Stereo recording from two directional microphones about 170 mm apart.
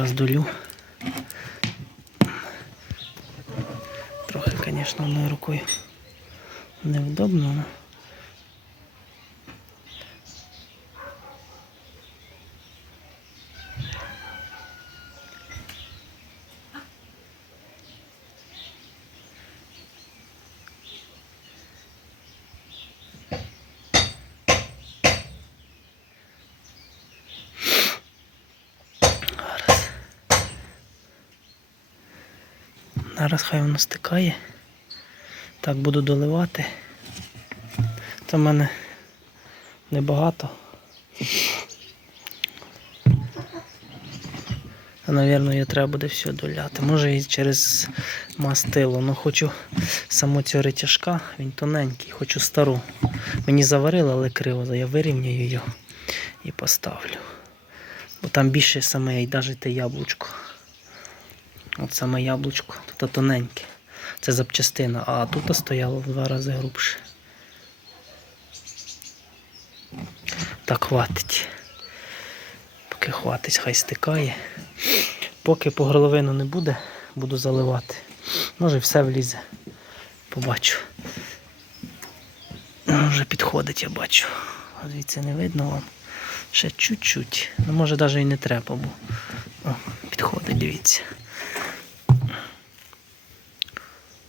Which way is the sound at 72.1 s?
10° right (ahead or behind).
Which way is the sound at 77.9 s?
5° right (ahead or behind).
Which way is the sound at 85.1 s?
25° left (ahead or behind).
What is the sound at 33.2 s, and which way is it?
Speech, 10° right (ahead or behind).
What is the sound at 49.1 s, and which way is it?
Speech, centre (ahead or behind).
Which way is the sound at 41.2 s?
Centre (ahead or behind).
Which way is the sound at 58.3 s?
10° right (ahead or behind).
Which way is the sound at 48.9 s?
15° left (ahead or behind).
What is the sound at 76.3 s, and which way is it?
Speech, 10° left (ahead or behind).